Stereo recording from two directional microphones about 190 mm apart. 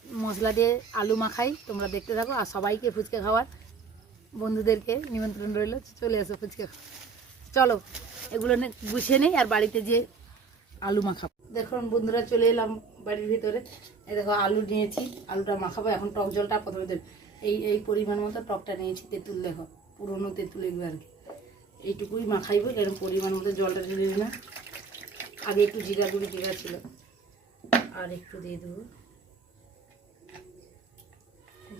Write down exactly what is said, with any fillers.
মশলা দিয়ে আলু মাখাই, তোমরা দেখতে থাকো। আর সবাইকে ফুচকা খাওয়ার বন্ধুদেরকে নিমন্ত্রণ রইল, চলে আসো ফুচকা। চলো এগুলো গুছিয়ে নেই আর বাড়িতে যে আলু মাখাবো। দেখুন বন্ধুরা চলে এলাম বাড়ির ভিতরে। এই দেখো আলু নিয়েছি, আলুটা মাখাবো। এখন টক জলটা প্রথমে এই এই পরিমাণ মতো টকটা নিয়েছি, তেঁতুল দেখো পুরোনো তেঁতুল এগুলো আর কি, এইটুকুই মাখাইবো। এরকম পরিমাণ মতো জলটা ঢেলে দিলাম। আগে একটু জিরা গুঁড়ি দেওয়া ছিল, আর একটু দিয়ে দেবো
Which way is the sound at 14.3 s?
25° left (ahead or behind).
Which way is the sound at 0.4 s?
15° left (ahead or behind).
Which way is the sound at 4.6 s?
15° left (ahead or behind).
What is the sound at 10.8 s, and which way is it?
Speech, 20° left (ahead or behind).